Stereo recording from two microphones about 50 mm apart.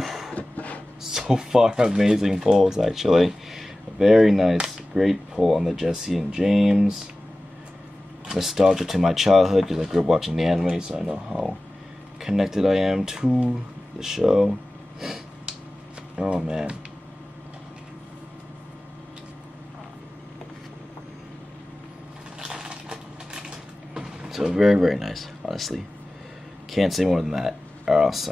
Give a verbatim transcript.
So far, amazing pulls actually. Very nice, great pull on the Jesse and James. Nostalgia to my childhood because I grew up watching the anime, so I know how connected I am to the show. Oh man. So very, very nice, honestly. Can't say more than that. Awesome.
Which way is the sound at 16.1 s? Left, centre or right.
Centre.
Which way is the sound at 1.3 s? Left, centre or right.
Centre.